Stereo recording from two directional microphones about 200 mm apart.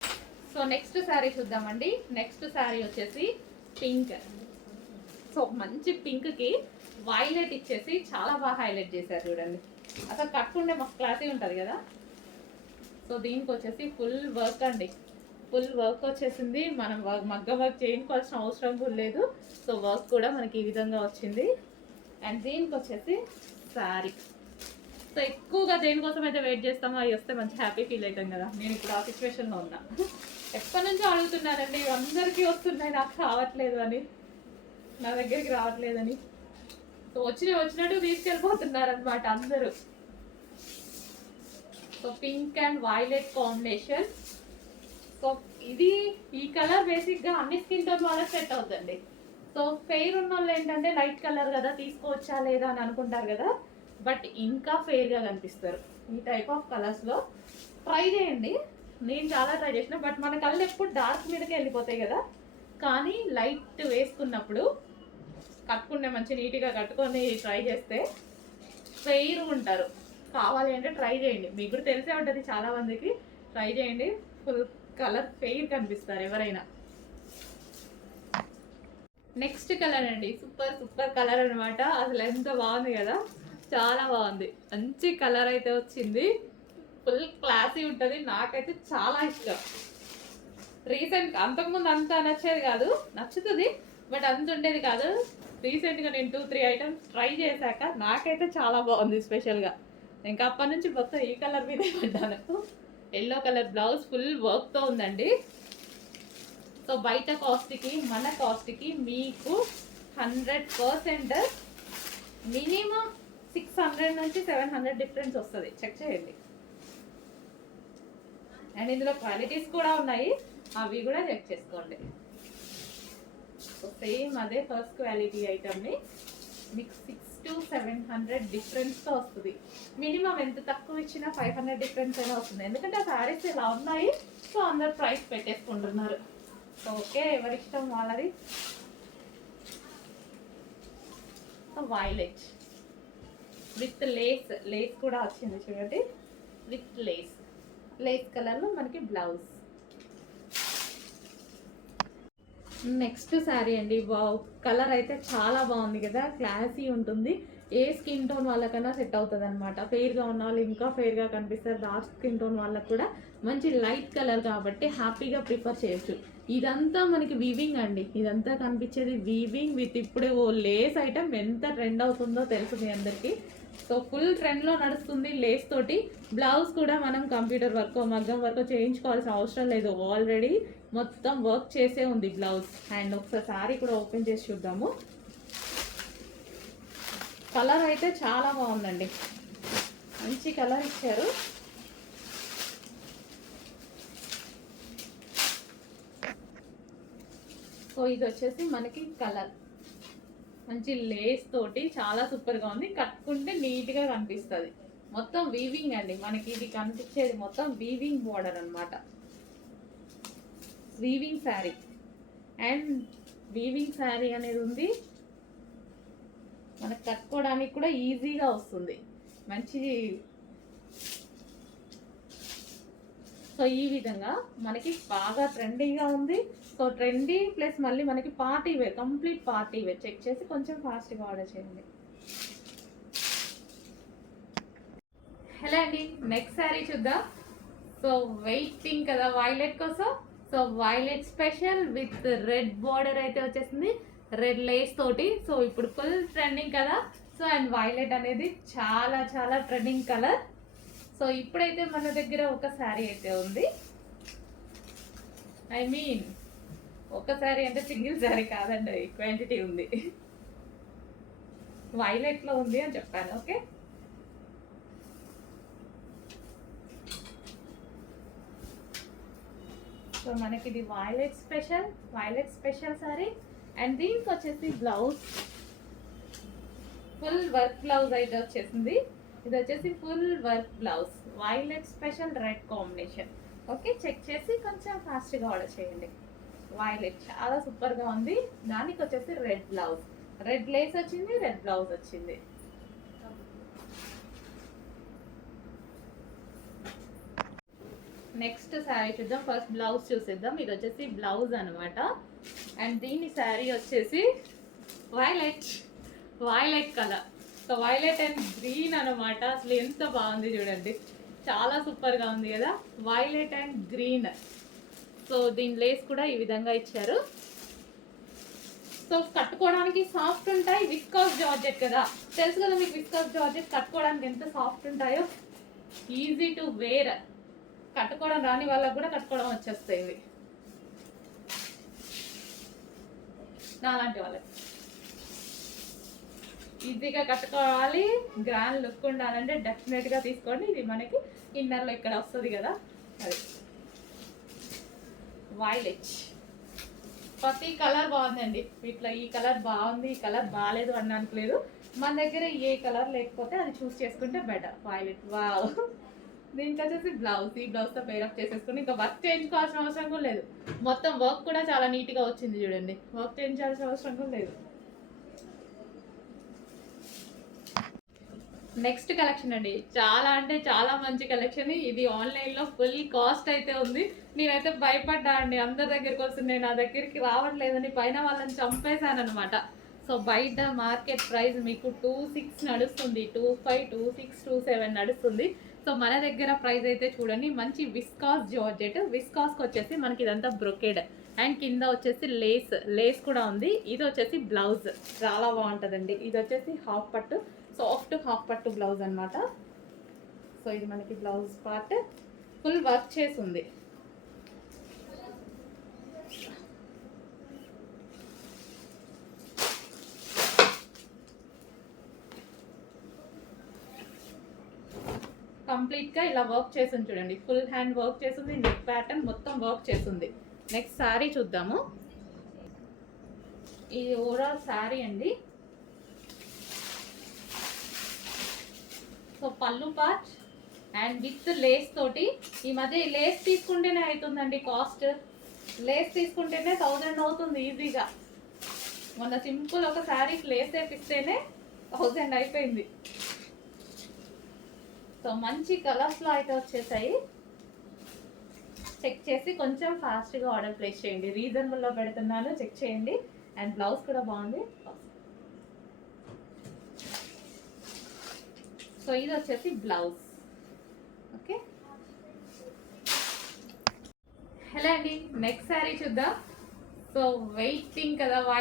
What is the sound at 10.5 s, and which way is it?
A woman's voice, 20° left (ahead or behind).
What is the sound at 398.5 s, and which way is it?
A woman's voice, 25° left (ahead or behind).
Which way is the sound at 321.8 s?
20° left (ahead or behind).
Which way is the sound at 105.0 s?
25° left (ahead or behind).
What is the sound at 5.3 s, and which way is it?
A woman's voice, 25° left (ahead or behind).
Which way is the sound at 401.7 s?
25° left (ahead or behind).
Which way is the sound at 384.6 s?
20° left (ahead or behind).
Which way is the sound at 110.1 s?
20° left (ahead or behind).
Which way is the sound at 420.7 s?
35° left (ahead or behind).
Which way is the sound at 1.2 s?
20° left (ahead or behind).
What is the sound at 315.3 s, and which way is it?
A woman's voice, 30° left (ahead or behind).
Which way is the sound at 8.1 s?
20° left (ahead or behind).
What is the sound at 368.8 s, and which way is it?
A woman's voice, 25° left (ahead or behind).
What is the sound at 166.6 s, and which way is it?
Speech, 25° left (ahead or behind).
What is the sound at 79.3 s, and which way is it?
A woman's voice, 25° left (ahead or behind).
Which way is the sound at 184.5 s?
35° left (ahead or behind).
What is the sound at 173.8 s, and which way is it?
Speech, 20° left (ahead or behind).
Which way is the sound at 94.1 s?
25° left (ahead or behind).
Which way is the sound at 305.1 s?
25° left (ahead or behind).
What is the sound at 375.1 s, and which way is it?
A woman's voice, 25° left (ahead or behind).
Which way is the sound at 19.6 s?
25° left (ahead or behind).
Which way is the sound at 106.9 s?
25° left (ahead or behind).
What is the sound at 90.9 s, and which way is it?
A woman's voice, 25° left (ahead or behind).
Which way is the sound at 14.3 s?
20° left (ahead or behind).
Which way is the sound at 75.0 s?
20° left (ahead or behind).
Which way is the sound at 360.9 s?
25° left (ahead or behind).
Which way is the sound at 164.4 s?
25° left (ahead or behind).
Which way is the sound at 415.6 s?
25° left (ahead or behind).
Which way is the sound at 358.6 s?
20° left (ahead or behind).